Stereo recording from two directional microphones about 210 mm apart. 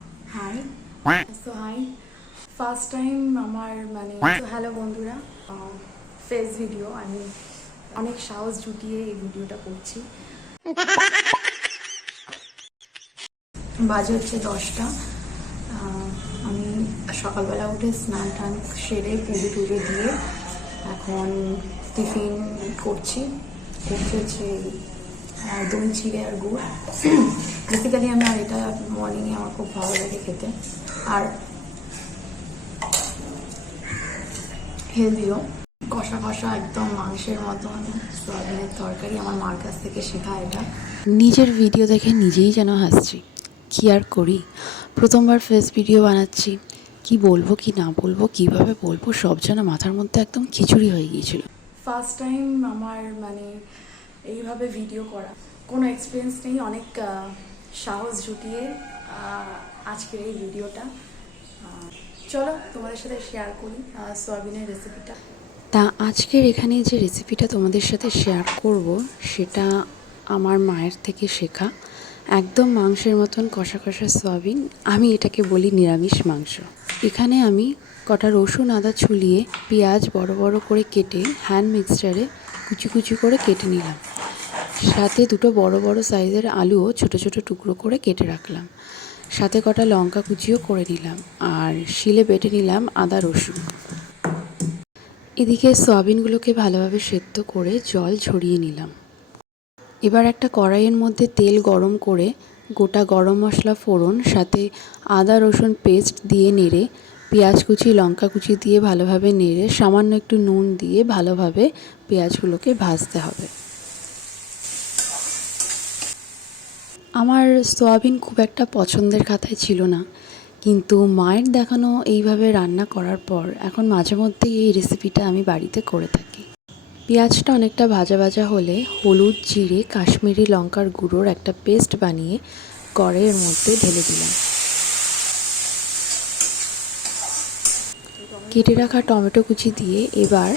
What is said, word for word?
High so high first time আমার মানে তো হ্যালো বন্ধুরা, ফেস ভিডিও আমি অনেক সাহস জুটিয়ে এই ভিডিওটা করছি। বাজে হচ্ছে দশটা। আমি সকালবেলা উঠে স্নান টান সেরে পুজো টুজো দিয়ে এখন টিফিন করছি। করছি হচ্ছে দই চিড়ে আর গুড়। বেসিক্যালি আমি আর এটা মর্নিংয়ে আমার খুব ভালো লাগে খেতে, আর হেলদিও। কষা কষা একদম মাংসের মতন সয়াবিনের তরকারি, আমার মার কাছ থেকে শেখা এটা। নিজের ভিডিও দেখে নিজেই যেন হাসছি, কি আর করি। প্রথমবার ফেস ভিডিও বানাচ্ছি, কি বলবো কি না বলবো কিভাবে বলবো সব যেন মাথার মধ্যে একদম খিচুড়ি হয়ে গিয়েছিল। ফার্স্ট টাইম আমার মানে এইভাবে ভিডিও করা, কোনো এক্সপিরিয়েন্স নেই, অনেক সাহস জুটিয়ে আজকের এই ভিডিওটা চলো তোমাদের সাথে শেয়ার করি সয়াবিনের রেসিপিটা। তা আজকের এখানে যে রেসিপিটা তোমাদের সাথে শেয়ার করব সেটা আমার মায়ের থেকে শেখা। একদম মাংসের মতন কষা কষা সয়াবিন, আমি এটাকে বলি নিরামিষ মাংস। এখানে আমি কটা রসুন আদা ছুলিয়ে পেঁয়াজ বড় বড় করে কেটে হ্যান্ড মিক্সচারে কুচি কুচি করে কেটে নিলাম। সাথে দুটো বড় বড় সাইজের আলুও ছোট ছোট টুকরো করে কেটে রাখলাম। সাথে কটা লঙ্কা কুচিও করে নিলাম, আর শিলে বেটে নিলাম আদা রসুন। এদিকে সয়াবিনগুলোকে ভালোভাবে সেদ্ধ করে জল ঝরিয়ে নিলাম। এবার একটা কড়াইয়ের মধ্যে তেল গরম করে গোটা গরম মশলা ফোড়ন সাথে আদা রসুন পেস্ট দিয়ে নেড়ে পেঁয়াজ কুচি লঙ্কা কুচি দিয়ে ভালোভাবে নেড়ে সামান্য একটু নুন দিয়ে ভালোভাবে পেঁয়াজগুলোকে ভাজতে হবে। আমার সয়াবিন খুব একটা পছন্দের খাতায় ছিল না, কিন্তু মায়ের দেখানো এইভাবে রান্না করার পর এখন মাঝে মধ্যেই এই রেসিপিটা আমি বাড়িতে করে থাকি। পেঁয়াজটা অনেকটা ভাজা ভাজা হলে হলুদ জিরে কাশ্মীরি লঙ্কার গুঁড়োর একটা পেস্ট বানিয়ে কড়াইয়ের মধ্যে ঢেলে দিলাম। কেটে রাখা টমেটো কুচি দিয়ে এবার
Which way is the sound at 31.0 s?
Centre (ahead or behind).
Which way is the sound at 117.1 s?
45° left (ahead or behind).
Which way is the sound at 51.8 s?
5° right (ahead or behind).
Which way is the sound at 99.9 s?
50° left (ahead or behind).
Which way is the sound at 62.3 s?
Centre (ahead or behind).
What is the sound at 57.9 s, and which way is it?
Speech, 5° right (ahead or behind).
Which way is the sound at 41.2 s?
50° left (ahead or behind).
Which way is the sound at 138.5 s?
50° left (ahead or behind).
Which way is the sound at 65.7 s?
50° left (ahead or behind).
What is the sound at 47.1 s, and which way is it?
Speech, 50° left (ahead or behind).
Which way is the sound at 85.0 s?
50° left (ahead or behind).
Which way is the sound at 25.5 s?
Centre (ahead or behind).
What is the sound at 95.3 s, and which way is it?
A woman's voice, 50° left (ahead or behind).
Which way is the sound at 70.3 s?
50° left (ahead or behind).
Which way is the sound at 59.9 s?
5° right (ahead or behind).